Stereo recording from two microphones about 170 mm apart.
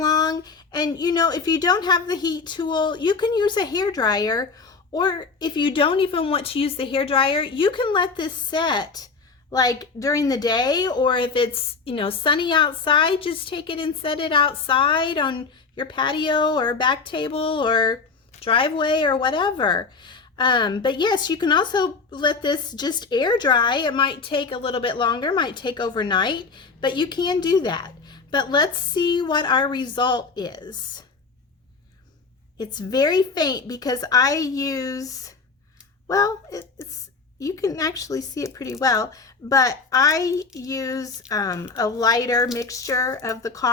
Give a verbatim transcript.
long. And you know, if you don't have the heat tool, you can use a hairdryer, or if you don't even want to use the hairdryer, you can let this set like during the day, or if it's, you know, sunny outside, just take it and set it outside on your patio or back table or driveway or whatever. Um, but yes, you can also let this just air dry. It might take a little bit longer, might take overnight, but you can do that. But let's see what our result is. It's very faint because I use, well, it's, you can actually see it pretty well, but I use um, a lighter mixture of the coffee.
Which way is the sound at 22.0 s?
25° left (ahead or behind).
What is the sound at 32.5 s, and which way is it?
A woman's voice, 25° left (ahead or behind).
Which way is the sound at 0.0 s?
25° left (ahead or behind).